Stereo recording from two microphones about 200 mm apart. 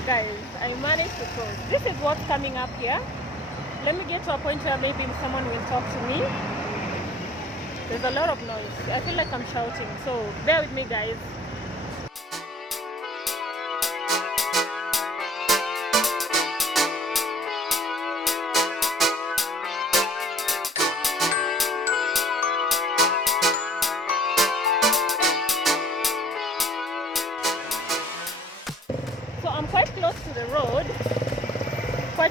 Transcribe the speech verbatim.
Guys, I managed to cross. This is what's coming up here. Let me get to a point where maybe someone will talk to me. There's a lot of noise. I feel like I'm shouting, so bear with me, guys. So I'm quite close to the road, quite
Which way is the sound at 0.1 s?
20° left (ahead or behind).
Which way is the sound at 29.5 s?
20° left (ahead or behind).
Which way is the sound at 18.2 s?
Centre (ahead or behind).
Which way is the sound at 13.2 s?
Centre (ahead or behind).